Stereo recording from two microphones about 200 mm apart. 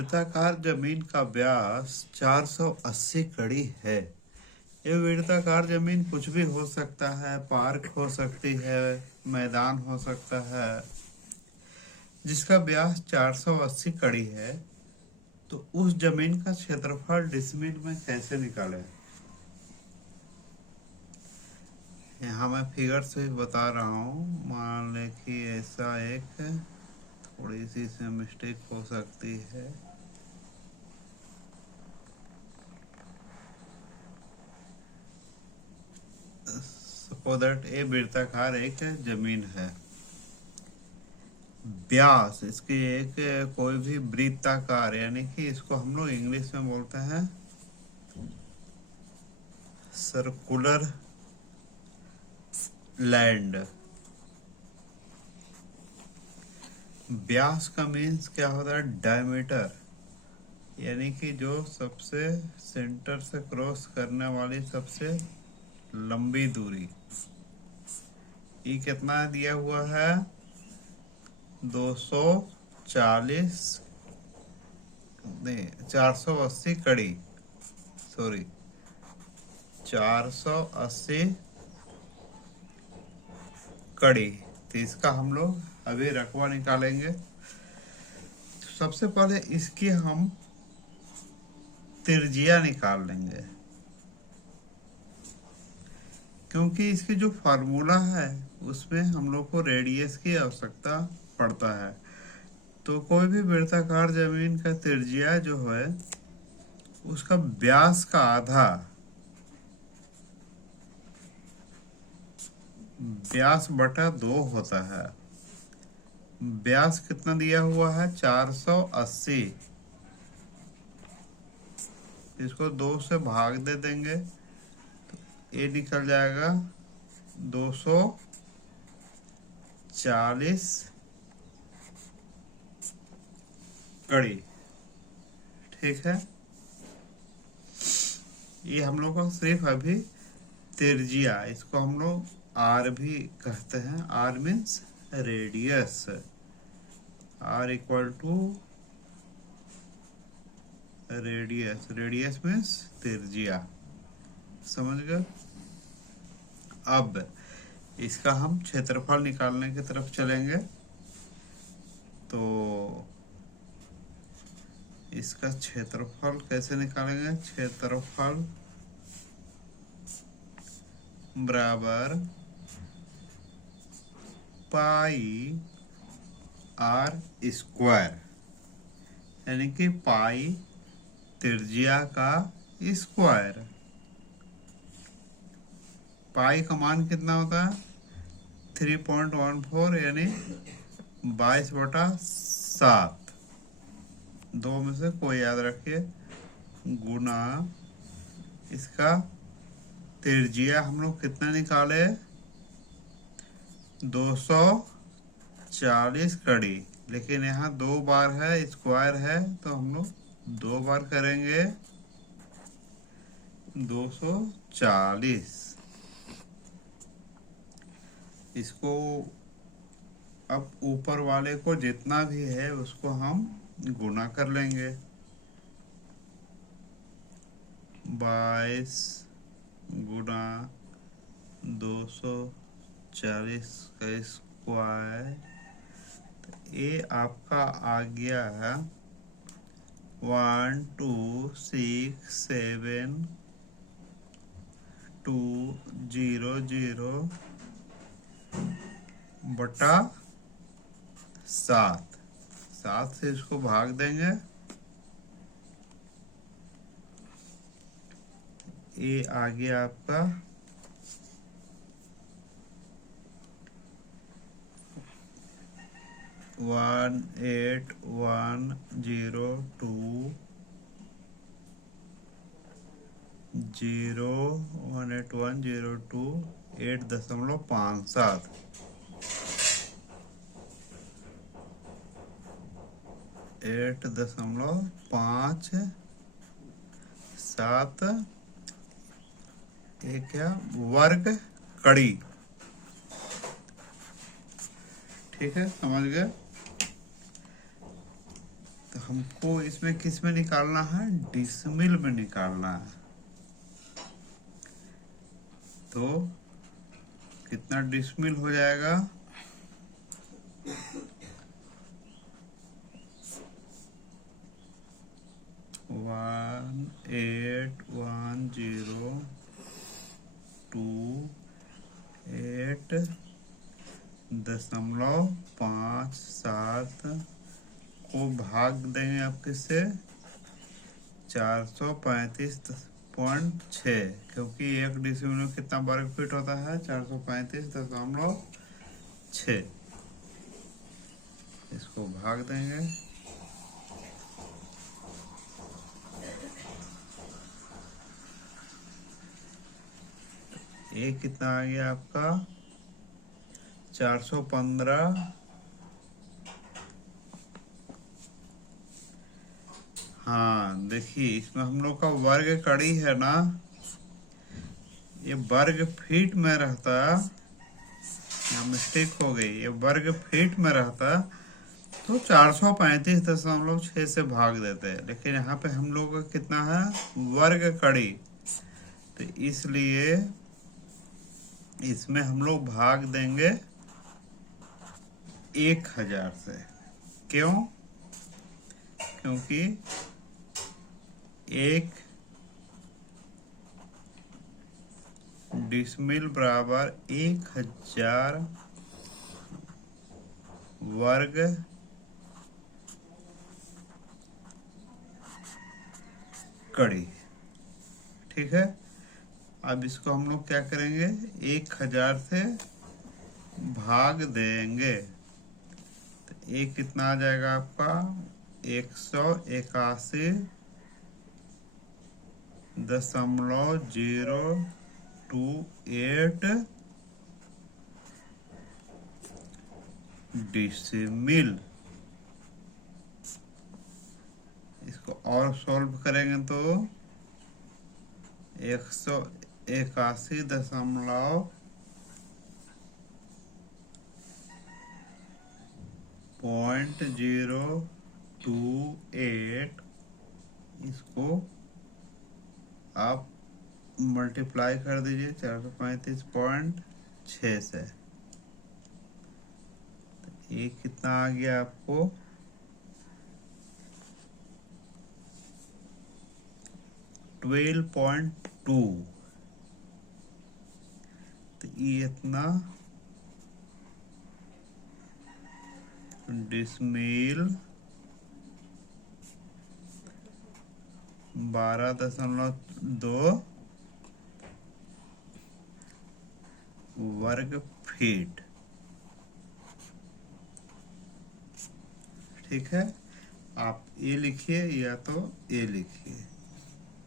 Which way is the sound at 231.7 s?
75° right (ahead or behind).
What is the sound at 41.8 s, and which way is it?
Speech, 65° right (ahead or behind).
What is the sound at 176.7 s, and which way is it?
Speech, 60° right (ahead or behind).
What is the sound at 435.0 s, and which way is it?
Speech, 65° right (ahead or behind).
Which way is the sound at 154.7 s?
75° right (ahead or behind).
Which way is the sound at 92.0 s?
65° right (ahead or behind).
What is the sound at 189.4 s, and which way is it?
Speech, 70° right (ahead or behind).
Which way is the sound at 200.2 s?
70° right (ahead or behind).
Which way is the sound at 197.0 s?
70° right (ahead or behind).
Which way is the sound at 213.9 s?
55° right (ahead or behind).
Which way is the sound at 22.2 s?
70° right (ahead or behind).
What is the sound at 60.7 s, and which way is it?
Speech, 55° right (ahead or behind).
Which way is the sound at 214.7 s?
65° right (ahead or behind).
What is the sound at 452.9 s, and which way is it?
Speech, 70° right (ahead or behind).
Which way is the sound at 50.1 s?
70° right (ahead or behind).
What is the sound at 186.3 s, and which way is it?
Speech, 70° right (ahead or behind).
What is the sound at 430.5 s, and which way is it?
Speech, 70° right (ahead or behind).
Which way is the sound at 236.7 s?
70° right (ahead or behind).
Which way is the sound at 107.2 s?
70° right (ahead or behind).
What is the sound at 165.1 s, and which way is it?
Speech, 65° right (ahead or behind).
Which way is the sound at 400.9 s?
65° right (ahead or behind).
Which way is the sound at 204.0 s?
70° right (ahead or behind).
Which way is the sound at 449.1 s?
75° right (ahead or behind).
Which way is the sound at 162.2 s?
65° right (ahead or behind).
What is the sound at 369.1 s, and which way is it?
Speech, 70° right (ahead or behind).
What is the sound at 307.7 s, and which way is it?
Speech, 70° right (ahead or behind).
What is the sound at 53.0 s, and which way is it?
Speech, 60° right (ahead or behind).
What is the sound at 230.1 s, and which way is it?
Speech, 70° right (ahead or behind).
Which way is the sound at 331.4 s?
70° right (ahead or behind).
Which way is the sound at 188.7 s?
70° right (ahead or behind).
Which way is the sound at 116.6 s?
70° right (ahead or behind).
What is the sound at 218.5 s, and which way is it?
Speech, 55° right (ahead or behind).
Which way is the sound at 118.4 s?
65° right (ahead or behind).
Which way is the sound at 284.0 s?
70° right (ahead or behind).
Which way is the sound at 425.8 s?
70° right (ahead or behind).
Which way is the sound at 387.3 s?
70° right (ahead or behind).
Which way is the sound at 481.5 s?
70° right (ahead or behind).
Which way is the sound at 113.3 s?
75° right (ahead or behind).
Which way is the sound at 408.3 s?
70° right (ahead or behind).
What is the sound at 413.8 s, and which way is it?
Speech, 70° right (ahead or behind).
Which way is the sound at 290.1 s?
65° right (ahead or behind).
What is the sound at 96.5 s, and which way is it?
Speech, 70° right (ahead or behind).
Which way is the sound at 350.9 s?
70° right (ahead or behind).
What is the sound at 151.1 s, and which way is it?
Speech, 75° right (ahead or behind).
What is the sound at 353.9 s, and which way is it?
Speech, 70° right (ahead or behind).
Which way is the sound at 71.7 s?
60° right (ahead or behind).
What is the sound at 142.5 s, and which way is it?
Speech, 70° right (ahead or behind).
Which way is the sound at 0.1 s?
70° right (ahead or behind).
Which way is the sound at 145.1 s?
90° right.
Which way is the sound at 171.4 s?
70° right (ahead or behind).